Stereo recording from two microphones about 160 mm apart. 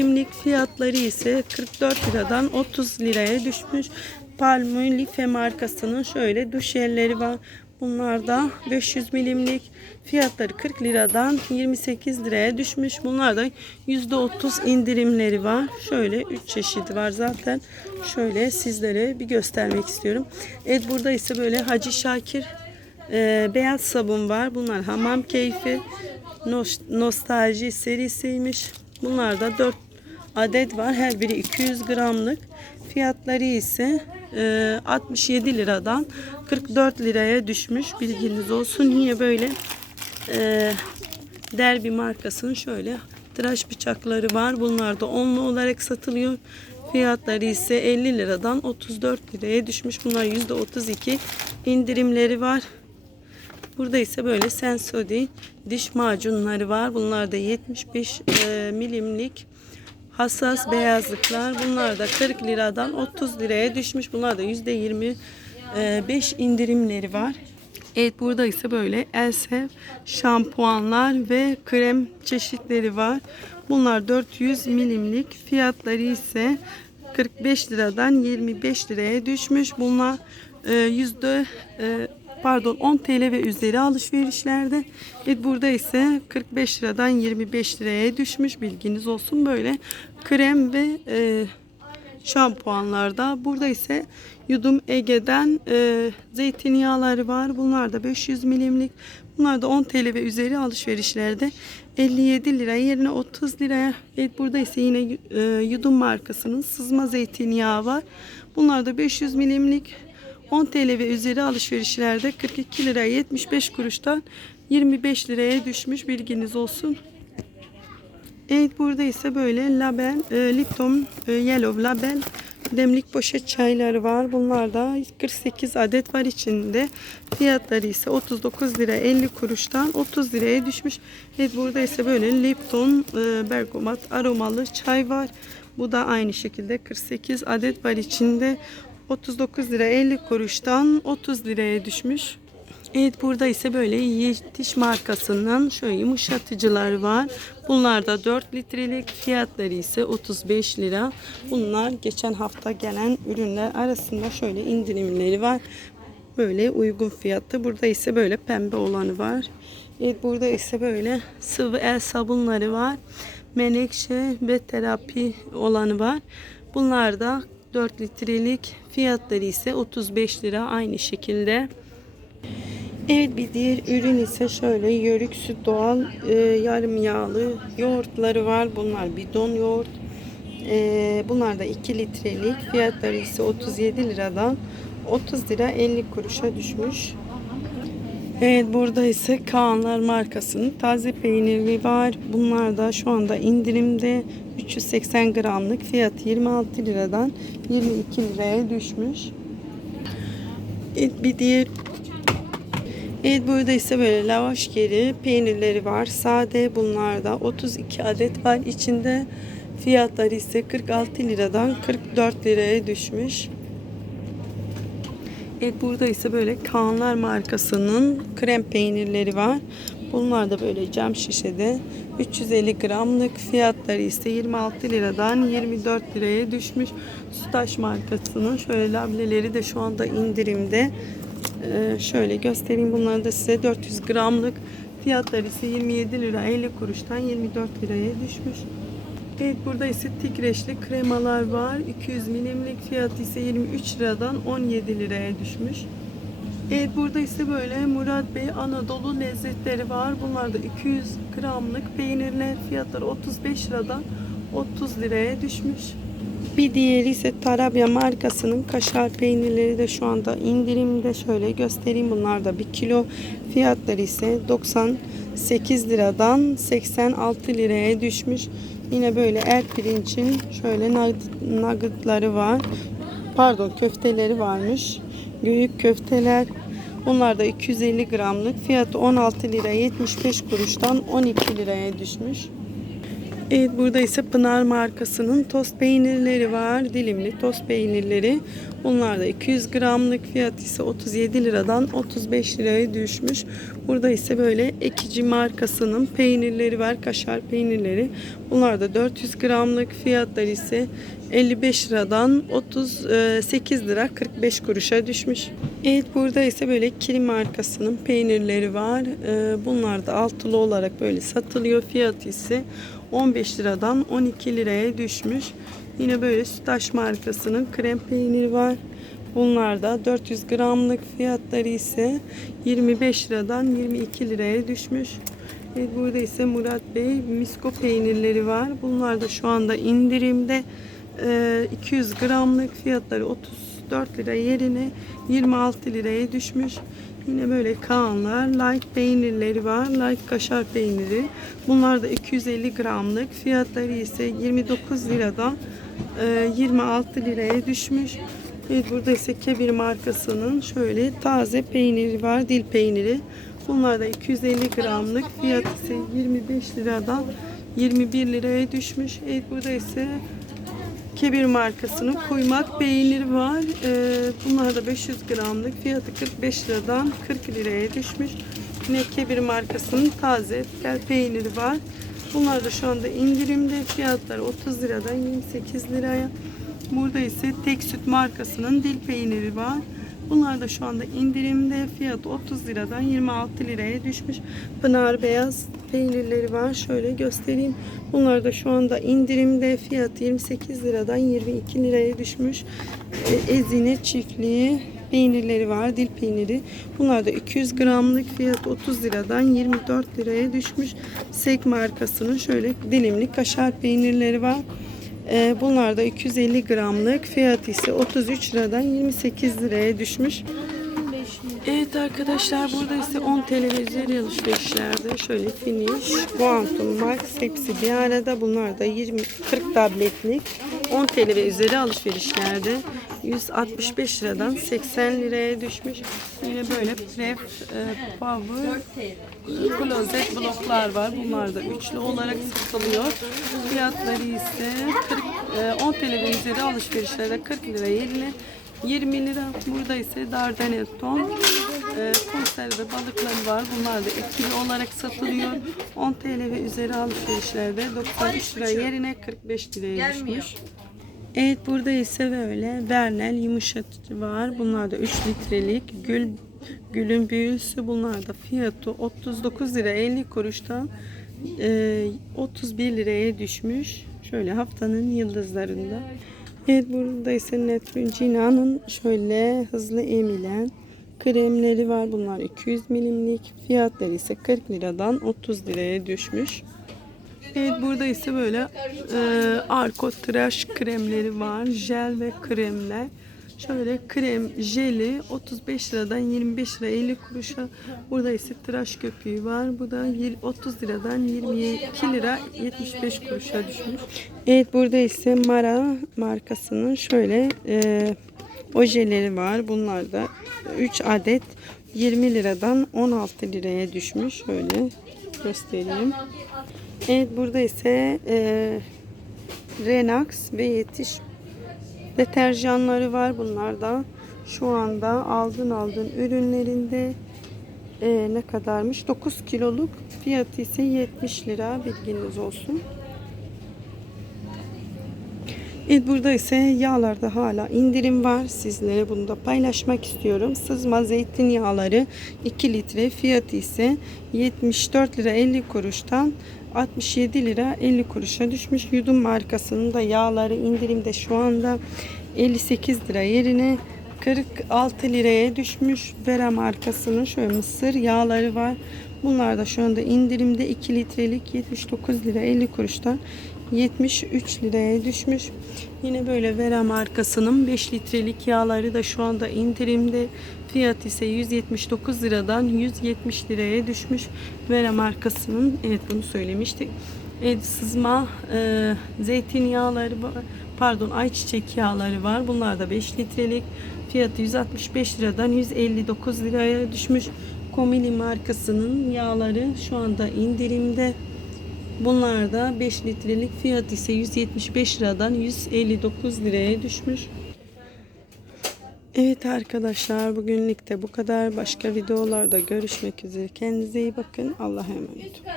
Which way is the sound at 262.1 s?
10° left (ahead or behind).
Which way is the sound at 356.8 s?
Centre (ahead or behind).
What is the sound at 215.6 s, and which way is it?
Speech, 15° left (ahead or behind).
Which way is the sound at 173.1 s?
10° right (ahead or behind).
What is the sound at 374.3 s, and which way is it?
Speech, 10° right (ahead or behind).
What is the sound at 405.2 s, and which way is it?
Speech, centre (ahead or behind).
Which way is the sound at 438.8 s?
10° left (ahead or behind).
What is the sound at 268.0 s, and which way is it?
Speech, 20° right (ahead or behind).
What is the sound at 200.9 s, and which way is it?
Speech, 5° right (ahead or behind).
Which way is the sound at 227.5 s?
10° left (ahead or behind).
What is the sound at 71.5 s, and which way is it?
Speech, centre (ahead or behind).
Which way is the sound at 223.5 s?
5° right (ahead or behind).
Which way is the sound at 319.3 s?
5° right (ahead or behind).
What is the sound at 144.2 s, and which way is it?
A woman's voice, 20° right (ahead or behind).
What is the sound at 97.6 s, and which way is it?
Speech, 10° left (ahead or behind).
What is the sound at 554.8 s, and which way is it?
Speech, 20° left (ahead or behind).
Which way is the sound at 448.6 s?
10° left (ahead or behind).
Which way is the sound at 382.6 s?
5° right (ahead or behind).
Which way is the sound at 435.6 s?
10° left (ahead or behind).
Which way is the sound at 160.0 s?
30° right (ahead or behind).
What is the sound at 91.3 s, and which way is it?
Speech, 20° left (ahead or behind).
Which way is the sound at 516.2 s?
20° right (ahead or behind).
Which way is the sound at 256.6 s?
10° right (ahead or behind).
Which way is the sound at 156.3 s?
5° right (ahead or behind).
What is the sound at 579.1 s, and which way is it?
Speech, 35° left (ahead or behind).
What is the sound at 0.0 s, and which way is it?
Speech, 5° right (ahead or behind).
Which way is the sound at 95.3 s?
5° left (ahead or behind).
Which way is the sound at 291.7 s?
25° right (ahead or behind).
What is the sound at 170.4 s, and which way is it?
Speech, centre (ahead or behind).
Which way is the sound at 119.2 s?
5° left (ahead or behind).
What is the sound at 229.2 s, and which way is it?
Speech, centre (ahead or behind).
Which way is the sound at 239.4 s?
10° left (ahead or behind).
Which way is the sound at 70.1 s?
15° right (ahead or behind).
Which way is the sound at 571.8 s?
10° left (ahead or behind).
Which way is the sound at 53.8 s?
Centre (ahead or behind).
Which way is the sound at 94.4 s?
5° left (ahead or behind).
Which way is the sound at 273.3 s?
35° right (ahead or behind).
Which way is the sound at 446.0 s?
5° left (ahead or behind).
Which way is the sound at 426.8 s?
5° left (ahead or behind).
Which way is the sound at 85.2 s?
Centre (ahead or behind).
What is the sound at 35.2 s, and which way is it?
Speech, 15° right (ahead or behind).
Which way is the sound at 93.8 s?
20° left (ahead or behind).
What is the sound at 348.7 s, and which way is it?
Speech, 15° left (ahead or behind).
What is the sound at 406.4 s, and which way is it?
Speech, 15° right (ahead or behind).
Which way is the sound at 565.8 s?
20° right (ahead or behind).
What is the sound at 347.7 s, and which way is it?
Speech, centre (ahead or behind).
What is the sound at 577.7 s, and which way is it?
Speech, 30° left (ahead or behind).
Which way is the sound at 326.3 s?
15° left (ahead or behind).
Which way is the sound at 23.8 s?
Centre (ahead or behind).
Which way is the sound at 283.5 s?
5° left (ahead or behind).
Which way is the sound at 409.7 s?
10° right (ahead or behind).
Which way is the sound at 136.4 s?
15° right (ahead or behind).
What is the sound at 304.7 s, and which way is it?
Speech, centre (ahead or behind).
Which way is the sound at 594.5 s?
15° left (ahead or behind).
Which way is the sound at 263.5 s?
20° right (ahead or behind).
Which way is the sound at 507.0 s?
5° right (ahead or behind).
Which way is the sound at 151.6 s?
40° right (ahead or behind).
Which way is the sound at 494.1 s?
10° right (ahead or behind).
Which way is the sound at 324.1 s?
10° left (ahead or behind).